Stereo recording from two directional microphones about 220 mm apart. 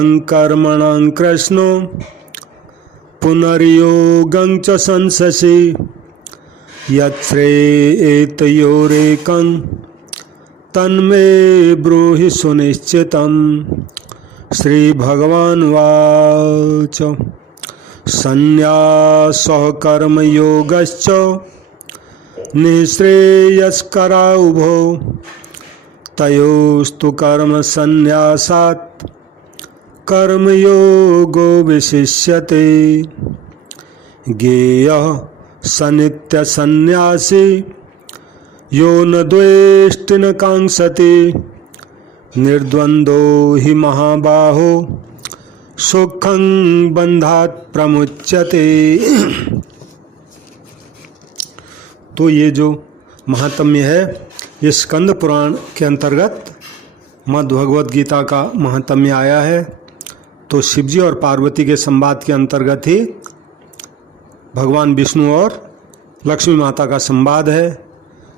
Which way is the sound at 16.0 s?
40° right (ahead or behind).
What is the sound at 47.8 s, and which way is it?
A man's voice, 40° right (ahead or behind).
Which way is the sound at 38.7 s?
40° right (ahead or behind).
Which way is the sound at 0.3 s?
40° right (ahead or behind).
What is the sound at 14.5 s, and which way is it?
Mantra, 40° right (ahead or behind).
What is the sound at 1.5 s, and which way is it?
Mantra, 60° right (ahead or behind).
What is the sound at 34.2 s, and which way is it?
Speech, 40° right (ahead or behind).